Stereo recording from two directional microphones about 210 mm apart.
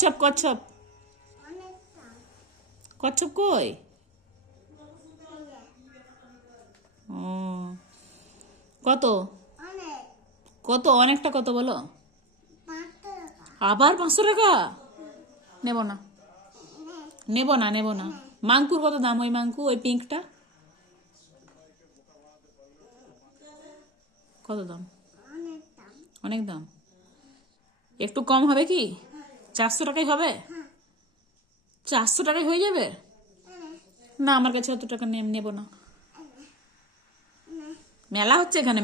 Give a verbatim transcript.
কচ্ছপ কচ্ছপ কচ্ছপ কই? কত কত অনেকটা কত বলো? আবার পাঁচশো টাকা? নেব না নেব না নেব না। মাংকুর কত দাম? ওই মাংকু ওই পিঙ্কটা কত দাম? অনেক দাম। একটু কম হবে কি? চারশো টাকাই হবে? চারশো টাকায় হয়ে যাবে? না আমার কাছে অত টাকা নেব না। মেলা হচ্ছে এখানে।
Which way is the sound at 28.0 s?
25° right (ahead or behind).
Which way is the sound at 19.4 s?
30° right (ahead or behind).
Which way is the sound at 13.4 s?
25° right (ahead or behind).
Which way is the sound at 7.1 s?
30° right (ahead or behind).